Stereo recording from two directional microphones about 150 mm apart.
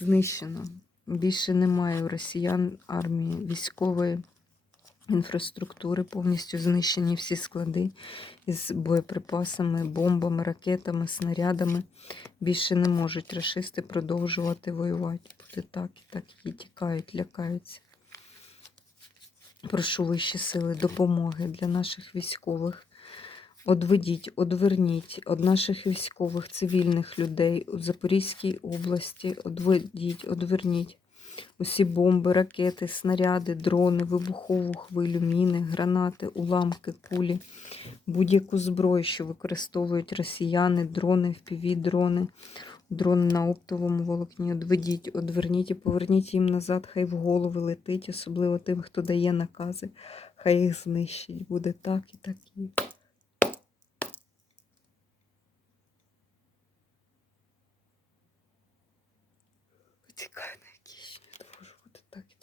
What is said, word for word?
знищено. Більше немає у росіян армії, військової інфраструктури, повністю знищені всі склади із боєприпасами, бомбами, ракетами, снарядами. Більше не можуть рашисти продовжувати воювати. Буде так і так, і тікають, лякаються. Прошу вищі сили допомоги для наших військових. Одведіть, одверніть від наших військових, цивільних людей у Запорізькій області. Одведіть, одверніть усі бомби, ракети, снаряди, дрони, вибухову хвилю, міни, гранати, уламки, кулі, будь-яку зброю, що використовують росіяни, дрони, еф пі ві-дрони, дрони на оптовому волокні. Одведіть, одверніть і поверніть їм назад, хай в голови летить, особливо тим, хто дає накази, хай їх знищить. Буде так і так і. Тікай на якісь, не можу бути так і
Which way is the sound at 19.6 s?
35° left (ahead or behind).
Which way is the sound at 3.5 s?
30° left (ahead or behind).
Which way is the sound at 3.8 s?
15° left (ahead or behind).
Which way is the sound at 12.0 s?
35° left (ahead or behind).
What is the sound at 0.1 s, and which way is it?
Speech, 20° left (ahead or behind).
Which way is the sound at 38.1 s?
45° left (ahead or behind).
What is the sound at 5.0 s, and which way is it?
Speech, 35° left (ahead or behind).